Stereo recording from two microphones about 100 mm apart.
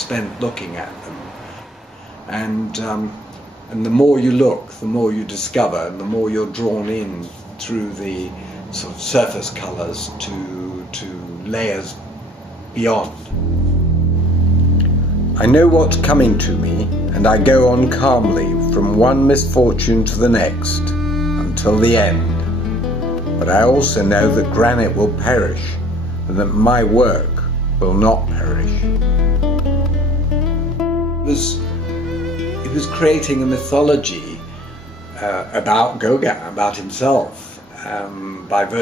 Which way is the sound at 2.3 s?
5° left (ahead or behind).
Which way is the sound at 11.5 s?
5° left (ahead or behind).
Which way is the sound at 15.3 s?
15° left (ahead or behind).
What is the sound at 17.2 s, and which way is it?
Speech, 15° left (ahead or behind).